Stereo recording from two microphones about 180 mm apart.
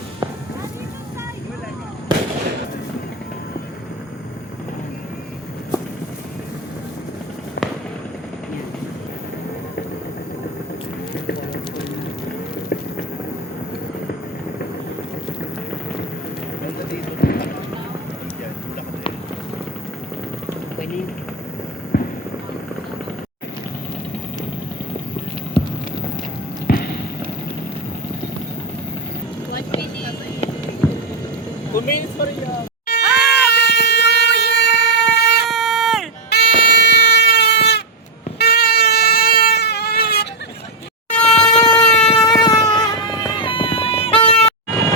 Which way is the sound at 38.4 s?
60° left (ahead or behind).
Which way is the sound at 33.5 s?
65° left (ahead or behind).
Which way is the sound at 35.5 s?
Centre (ahead or behind).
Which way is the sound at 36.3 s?
60° left (ahead or behind).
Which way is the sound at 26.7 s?
55° left (ahead or behind).